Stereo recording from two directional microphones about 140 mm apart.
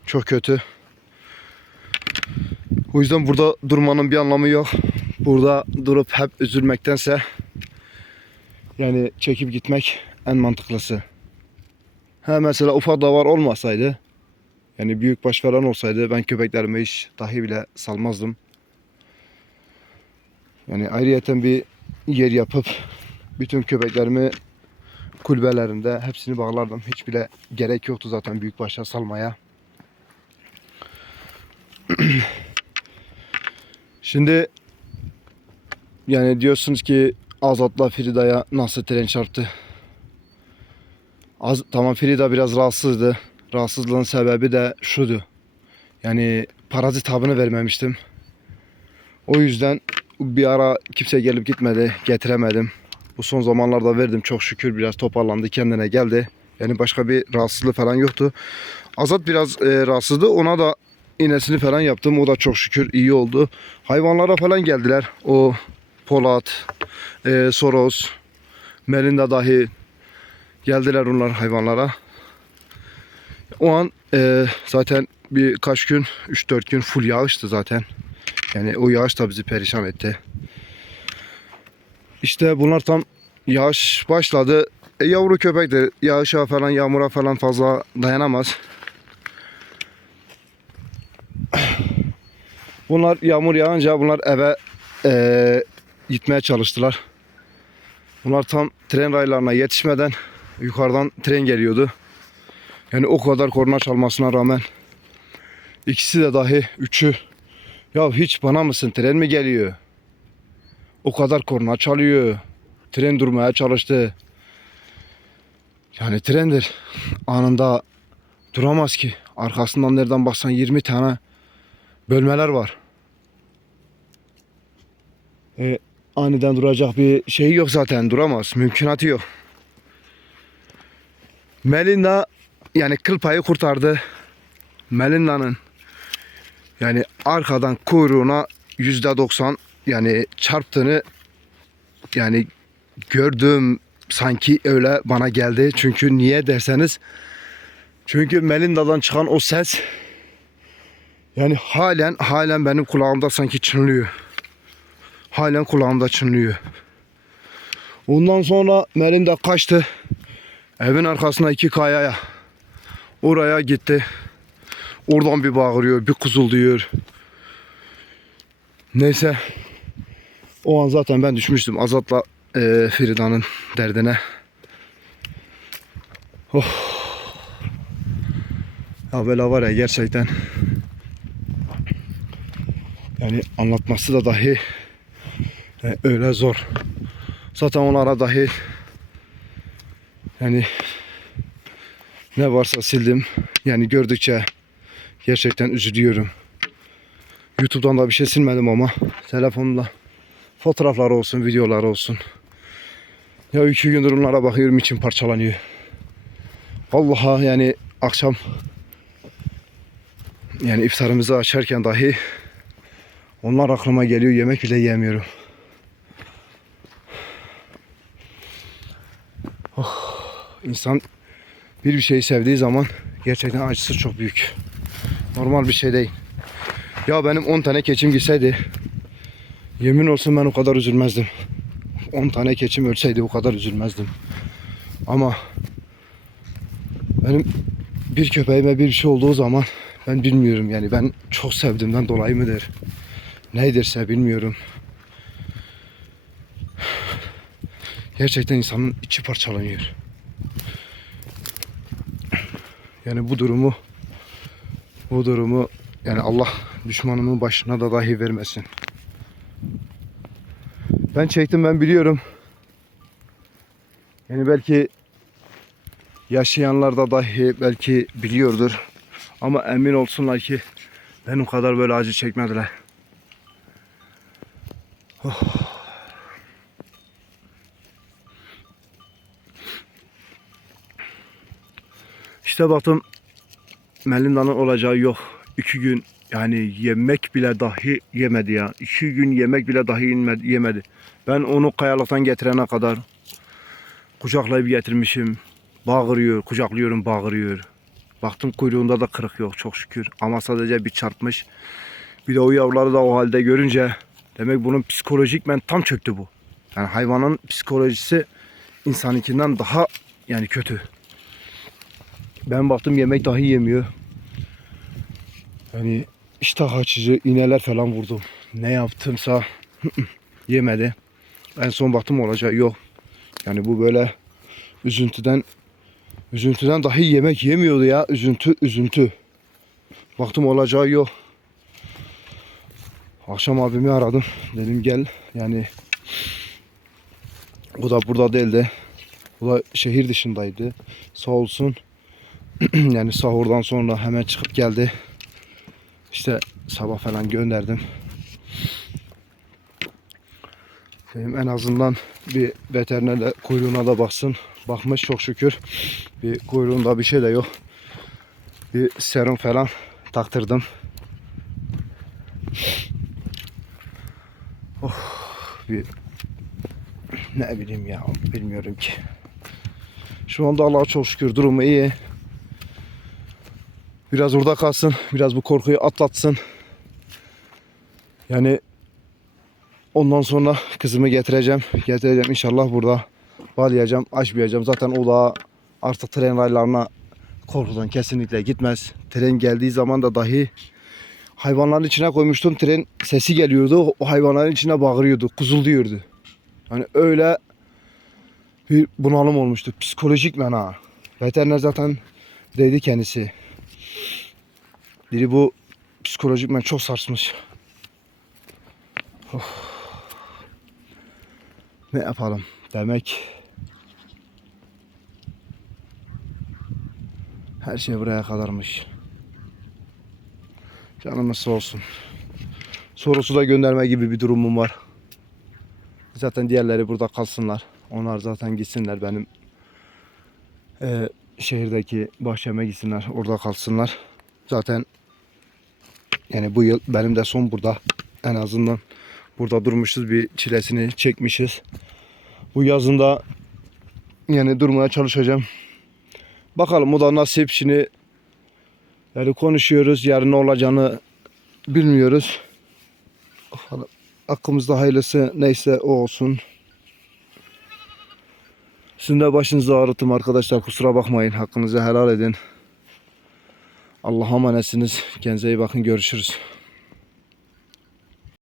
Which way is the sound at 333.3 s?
45° right (ahead or behind).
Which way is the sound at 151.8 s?
30° right (ahead or behind).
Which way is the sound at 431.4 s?
50° right (ahead or behind).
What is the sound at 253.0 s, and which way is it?
Speech, 15° right (ahead or behind).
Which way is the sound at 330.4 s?
25° right (ahead or behind).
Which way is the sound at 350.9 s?
25° right (ahead or behind).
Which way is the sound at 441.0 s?
60° right (ahead or behind).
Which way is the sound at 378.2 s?
35° right (ahead or behind).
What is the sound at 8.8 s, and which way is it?
Speech, 65° right (ahead or behind).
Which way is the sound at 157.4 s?
25° right (ahead or behind).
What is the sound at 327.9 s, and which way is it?
Speech, 40° right (ahead or behind).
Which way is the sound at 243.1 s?
45° right (ahead or behind).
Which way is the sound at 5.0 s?
60° right (ahead or behind).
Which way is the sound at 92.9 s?
45° right (ahead or behind).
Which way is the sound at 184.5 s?
45° right (ahead or behind).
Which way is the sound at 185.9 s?
55° right (ahead or behind).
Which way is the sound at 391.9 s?
50° right (ahead or behind).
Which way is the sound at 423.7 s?
25° right (ahead or behind).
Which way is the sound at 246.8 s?
45° right (ahead or behind).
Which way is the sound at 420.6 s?
25° right (ahead or behind).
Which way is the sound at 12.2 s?
30° right (ahead or behind).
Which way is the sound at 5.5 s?
35° right (ahead or behind).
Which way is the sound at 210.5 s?
40° right (ahead or behind).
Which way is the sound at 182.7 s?
80° right.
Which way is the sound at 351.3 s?
25° right (ahead or behind).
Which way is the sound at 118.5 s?
20° right (ahead or behind).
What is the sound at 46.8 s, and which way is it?
Speech, 30° right (ahead or behind).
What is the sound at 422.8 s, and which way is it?
Speech, 50° right (ahead or behind).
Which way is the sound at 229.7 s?
35° right (ahead or behind).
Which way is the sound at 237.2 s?
50° right (ahead or behind).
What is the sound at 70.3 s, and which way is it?
A man's voice, 30° right (ahead or behind).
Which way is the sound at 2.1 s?
35° right (ahead or behind).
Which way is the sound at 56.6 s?
10° right (ahead or behind).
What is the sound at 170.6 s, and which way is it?
Speech, 80° right.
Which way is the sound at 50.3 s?
45° right (ahead or behind).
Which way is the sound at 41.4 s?
35° right (ahead or behind).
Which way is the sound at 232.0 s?
45° right (ahead or behind).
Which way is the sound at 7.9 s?
40° right (ahead or behind).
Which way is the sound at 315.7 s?
40° right (ahead or behind).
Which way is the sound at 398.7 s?
30° right (ahead or behind).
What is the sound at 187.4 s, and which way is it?
Speech, 40° right (ahead or behind).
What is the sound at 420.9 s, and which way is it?
Speech, 35° right (ahead or behind).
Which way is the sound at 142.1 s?
35° right (ahead or behind).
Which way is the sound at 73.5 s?
40° right (ahead or behind).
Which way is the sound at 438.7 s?
35° right (ahead or behind).